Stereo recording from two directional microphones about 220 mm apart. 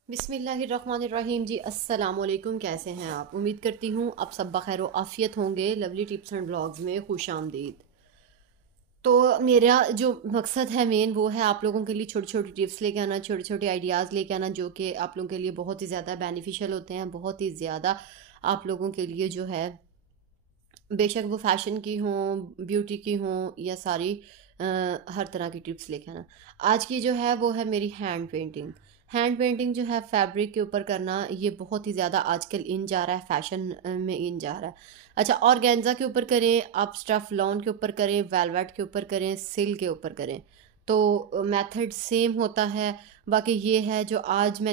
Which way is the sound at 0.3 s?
30° right (ahead or behind).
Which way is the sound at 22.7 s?
30° right (ahead or behind).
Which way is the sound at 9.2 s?
40° right (ahead or behind).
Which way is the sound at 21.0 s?
30° right (ahead or behind).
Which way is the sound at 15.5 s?
40° right (ahead or behind).